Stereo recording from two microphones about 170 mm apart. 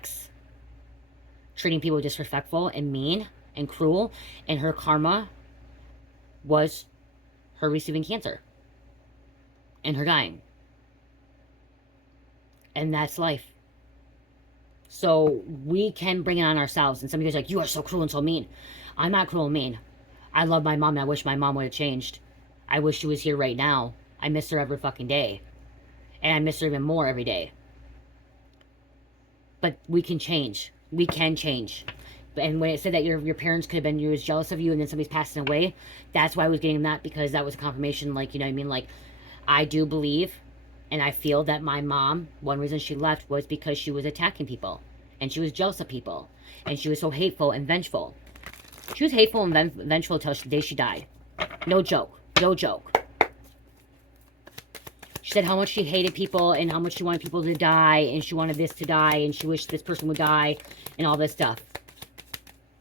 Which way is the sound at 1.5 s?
40° right (ahead or behind).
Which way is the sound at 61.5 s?
15° right (ahead or behind).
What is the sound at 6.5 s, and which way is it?
Speech, 40° right (ahead or behind).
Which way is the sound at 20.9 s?
40° right (ahead or behind).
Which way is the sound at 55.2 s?
45° right (ahead or behind).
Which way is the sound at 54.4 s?
20° right (ahead or behind).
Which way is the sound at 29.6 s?
40° right (ahead or behind).